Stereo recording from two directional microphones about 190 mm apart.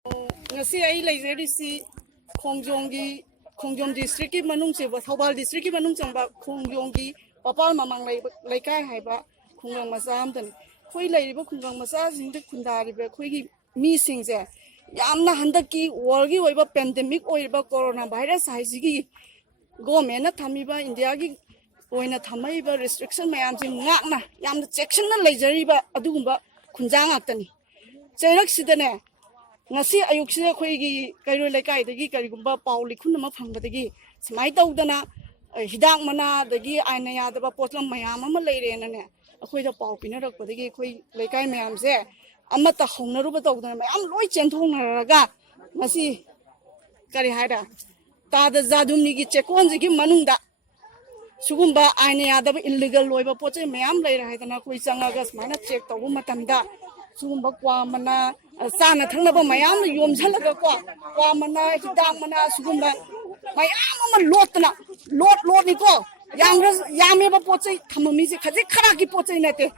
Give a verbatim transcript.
ngasi ai lai zeri si khongjong gi khongjong district ki manung se ba Thobal district ki manung chang ba khongjong gi papal mamang lai lai kai hai ba khongjong masam tan khoi lai ba khongjong masa jing de khundari ba khoi gi mi sing je yamna handak ki war gi oi ba pandemic oi ba corona virus hai ji gi government na thami ba India gi oina thamai ba restriction mayam jing ngak na yamna section na lai jari ba adugumba khunjang aktani chairak sidane ngasi ayuk sida khoi gi kairo laikai dagi karigumba pauli khun ma phangdagi smai tawdana hidak mana dagi aina ya da potlam mayam ama leire na ne akhoi da paw pina rak padagi khoi laikai mayam se amata khongnaru ba tawdana mayam loi chenthong naraga ngasi kari haida ta da zadumni gi chekon ji gi manungda sugumba aina ya da illegal loiba poche mayam leire haidana khoi changaga smana check tawu matamda sugumba kwa mana sana thangnaba mayam yomjhalaga kwa kwa mana hidang mana sugumba mayam ama lotna lot lot ni ko yang yame ba pochai thamami se khaje khara ki pochai nate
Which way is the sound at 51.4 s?
50° right (ahead or behind).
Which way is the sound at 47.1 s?
50° right (ahead or behind).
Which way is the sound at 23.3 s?
45° right (ahead or behind).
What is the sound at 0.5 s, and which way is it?
Speech, 50° right (ahead or behind).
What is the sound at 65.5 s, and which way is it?
A woman's voice, 50° right (ahead or behind).